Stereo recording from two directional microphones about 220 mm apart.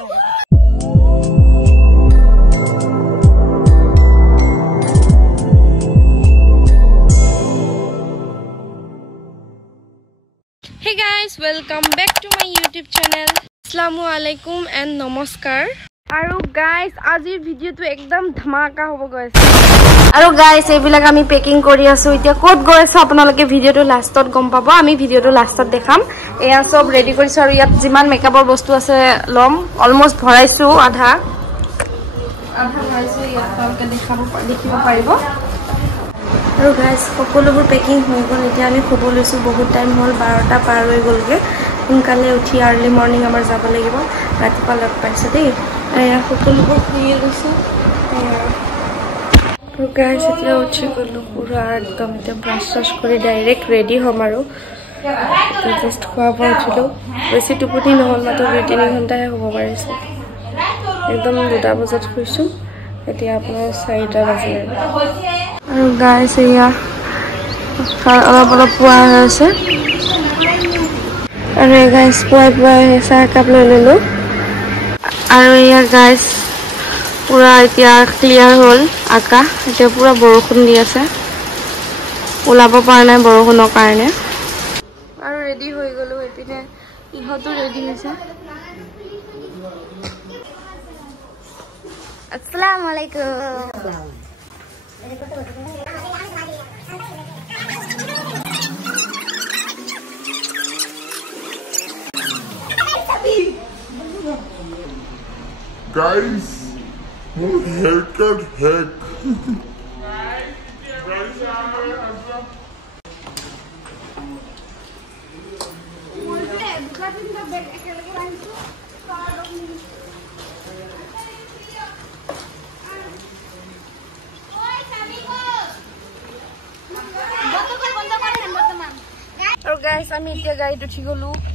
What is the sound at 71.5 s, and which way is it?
Speech, 10° right (ahead or behind).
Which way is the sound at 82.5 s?
5° right (ahead or behind).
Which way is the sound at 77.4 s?
5° right (ahead or behind).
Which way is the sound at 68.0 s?
10° right (ahead or behind).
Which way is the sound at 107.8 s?
30° right (ahead or behind).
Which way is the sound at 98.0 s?
Centre (ahead or behind).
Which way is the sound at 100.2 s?
10° left (ahead or behind).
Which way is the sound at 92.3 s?
5° right (ahead or behind).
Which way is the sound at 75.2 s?
5° right (ahead or behind).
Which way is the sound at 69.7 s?
Centre (ahead or behind).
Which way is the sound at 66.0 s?
10° right (ahead or behind).